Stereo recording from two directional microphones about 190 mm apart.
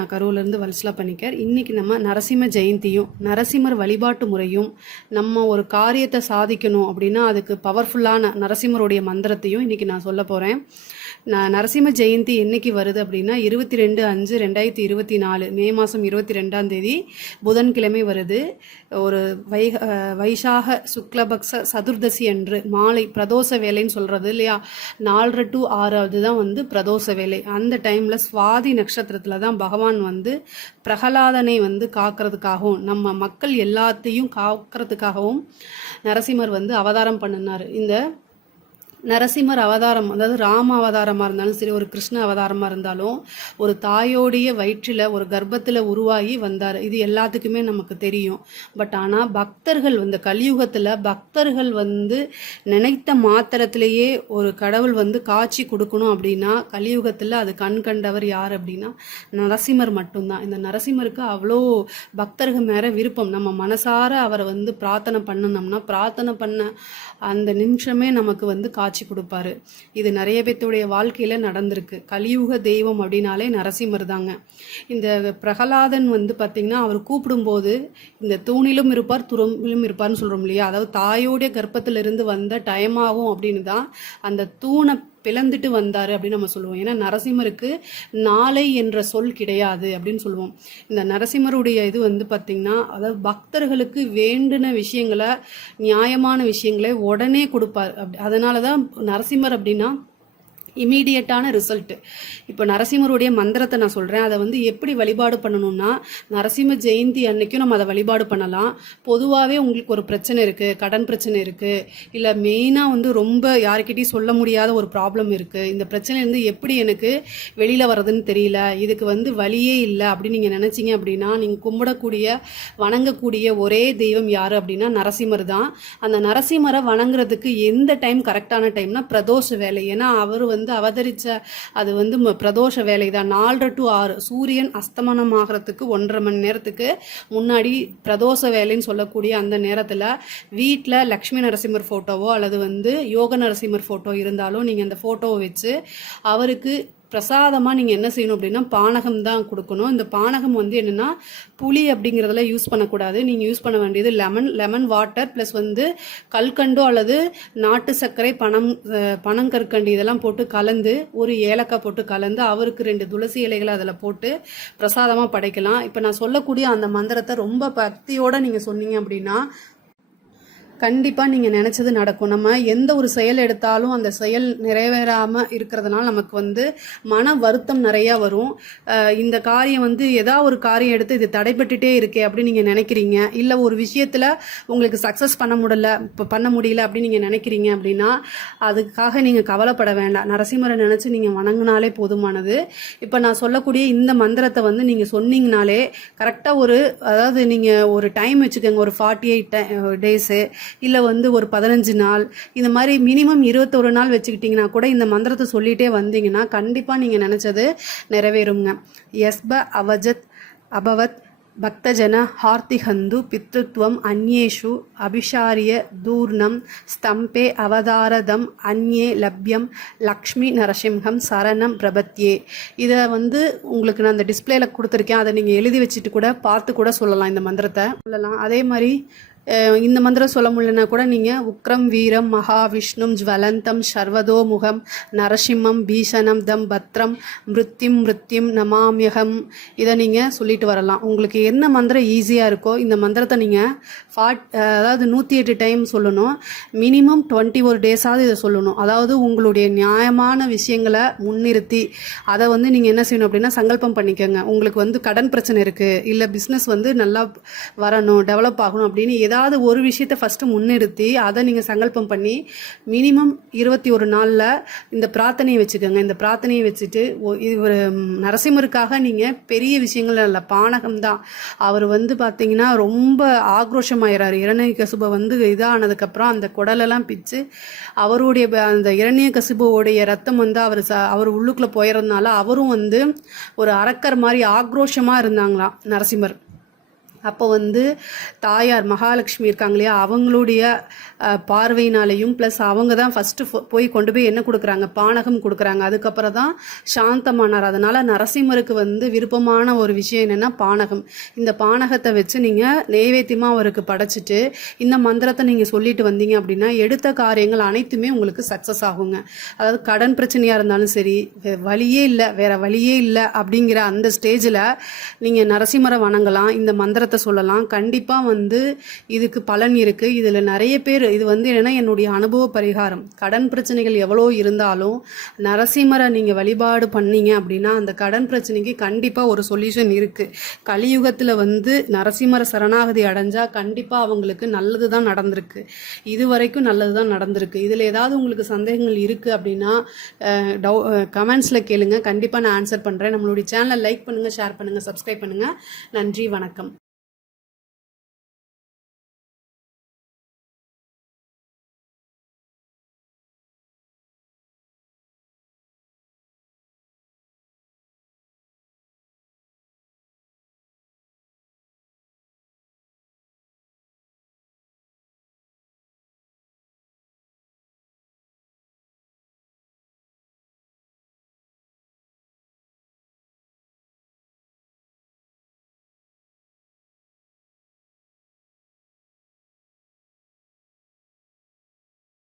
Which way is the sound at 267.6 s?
50° right (ahead or behind).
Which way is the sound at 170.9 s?
25° right (ahead or behind).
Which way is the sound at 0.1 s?
55° right (ahead or behind).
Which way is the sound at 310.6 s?
45° right (ahead or behind).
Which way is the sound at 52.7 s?
55° right (ahead or behind).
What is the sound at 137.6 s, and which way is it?
Speech, 40° right (ahead or behind).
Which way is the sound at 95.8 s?
40° right (ahead or behind).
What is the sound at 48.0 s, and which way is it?
Speech, 45° right (ahead or behind).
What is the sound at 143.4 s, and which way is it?
A woman's voice, 40° right (ahead or behind).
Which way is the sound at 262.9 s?
40° right (ahead or behind).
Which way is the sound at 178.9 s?
50° right (ahead or behind).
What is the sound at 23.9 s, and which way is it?
A woman's voice, 40° right (ahead or behind).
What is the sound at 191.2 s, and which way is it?
Speech, 25° right (ahead or behind).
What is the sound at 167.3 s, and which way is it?
Speech, 15° right (ahead or behind).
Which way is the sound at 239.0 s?
45° right (ahead or behind).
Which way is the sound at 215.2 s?
40° right (ahead or behind).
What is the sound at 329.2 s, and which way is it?
Speech, 65° right (ahead or behind).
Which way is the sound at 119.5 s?
40° right (ahead or behind).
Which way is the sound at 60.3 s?
40° right (ahead or behind).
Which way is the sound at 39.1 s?
40° right (ahead or behind).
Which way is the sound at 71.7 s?
45° right (ahead or behind).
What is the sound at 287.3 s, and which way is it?
Speech, 40° right (ahead or behind).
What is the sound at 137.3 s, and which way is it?
Speech, 25° right (ahead or behind).